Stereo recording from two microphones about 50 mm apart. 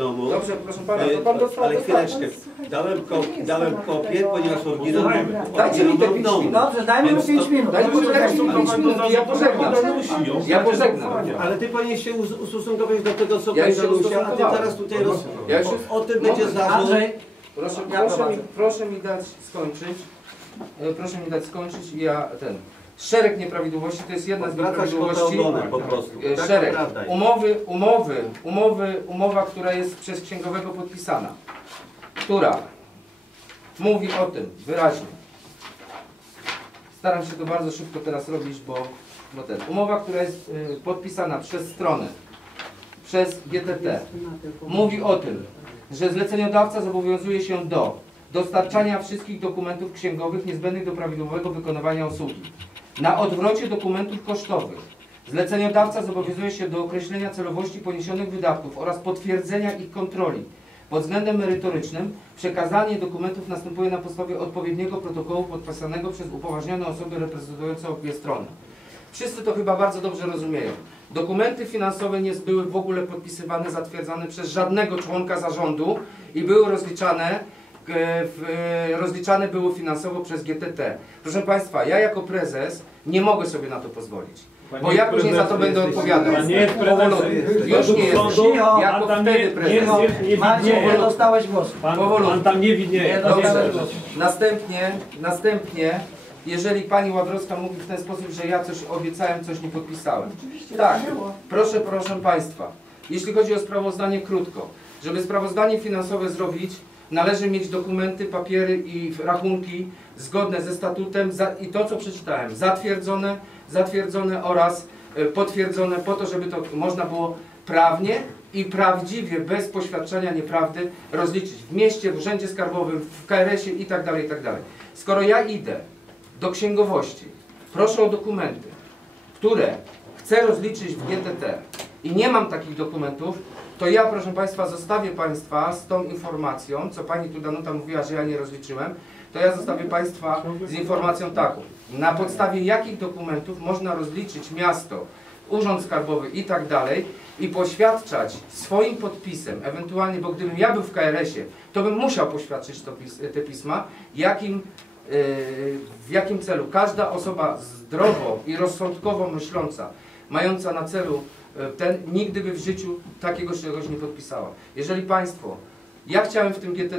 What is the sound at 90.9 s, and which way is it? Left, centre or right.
Speech, right.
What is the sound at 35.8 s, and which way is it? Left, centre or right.
Drawer open or close, centre.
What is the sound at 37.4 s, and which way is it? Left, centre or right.
Speech, centre.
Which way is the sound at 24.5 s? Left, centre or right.
Left.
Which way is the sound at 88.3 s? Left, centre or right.
Right.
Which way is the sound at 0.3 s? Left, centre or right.
Right.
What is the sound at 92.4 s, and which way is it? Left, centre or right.
A man's voice, centre.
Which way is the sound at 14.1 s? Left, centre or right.
Centre.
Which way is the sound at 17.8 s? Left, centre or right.
Right.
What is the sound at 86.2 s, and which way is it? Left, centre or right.
A man's voice, left.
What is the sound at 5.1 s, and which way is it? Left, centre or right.
Speech, right.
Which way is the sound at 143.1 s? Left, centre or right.
Centre.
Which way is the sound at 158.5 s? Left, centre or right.
Centre.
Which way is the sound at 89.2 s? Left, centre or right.
Right.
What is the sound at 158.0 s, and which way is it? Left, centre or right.
A man's voice, centre.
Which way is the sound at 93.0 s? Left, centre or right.
Right.